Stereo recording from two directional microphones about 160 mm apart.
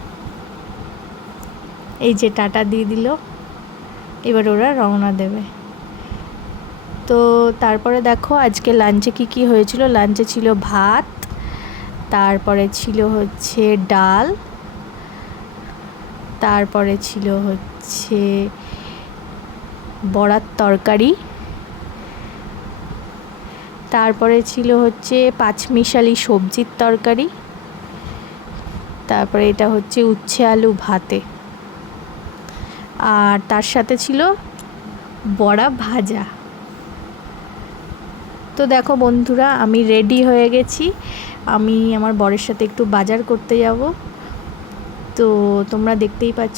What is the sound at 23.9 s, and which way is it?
Speech, 60° left (ahead or behind).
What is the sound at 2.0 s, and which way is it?
A woman's voice, 55° left (ahead or behind).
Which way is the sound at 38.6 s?
60° left (ahead or behind).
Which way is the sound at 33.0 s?
60° left (ahead or behind).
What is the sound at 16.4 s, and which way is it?
A woman's voice, 60° left (ahead or behind).